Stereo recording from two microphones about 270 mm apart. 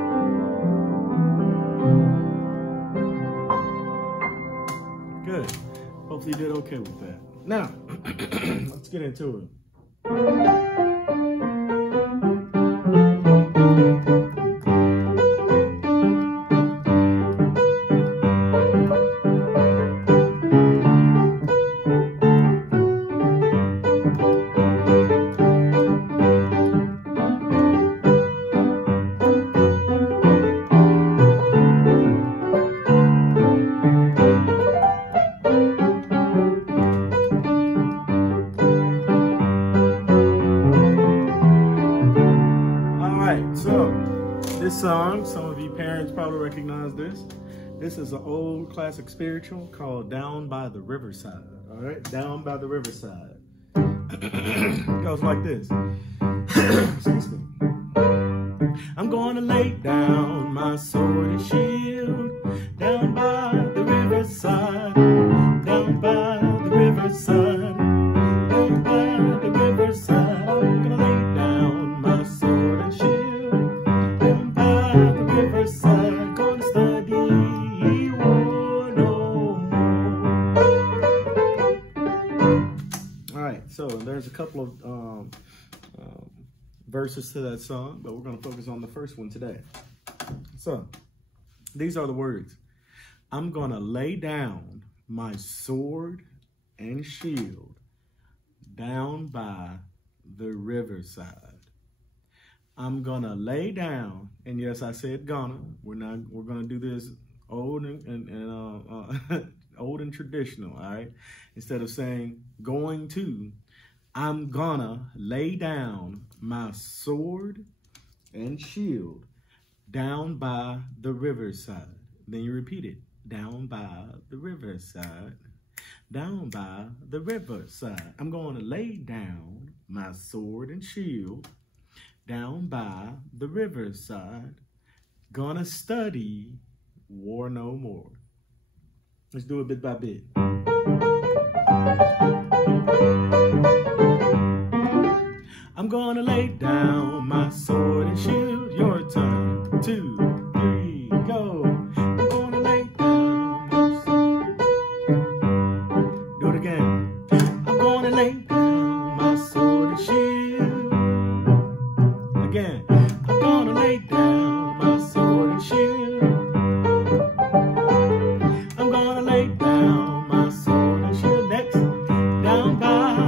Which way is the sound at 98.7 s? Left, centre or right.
Centre.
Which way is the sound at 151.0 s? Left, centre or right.
Right.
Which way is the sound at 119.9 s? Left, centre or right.
Centre.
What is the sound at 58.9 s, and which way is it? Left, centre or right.
Music, centre.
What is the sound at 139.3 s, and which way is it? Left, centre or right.
Speech, centre.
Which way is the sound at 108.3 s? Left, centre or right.
Centre.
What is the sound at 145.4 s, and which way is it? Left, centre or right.
Music, centre.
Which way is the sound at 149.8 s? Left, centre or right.
Centre.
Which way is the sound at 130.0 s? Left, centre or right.
Centre.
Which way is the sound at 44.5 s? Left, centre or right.
Centre.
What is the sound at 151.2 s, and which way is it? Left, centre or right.
Music, centre.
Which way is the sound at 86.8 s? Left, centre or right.
Centre.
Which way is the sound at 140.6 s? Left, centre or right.
Right.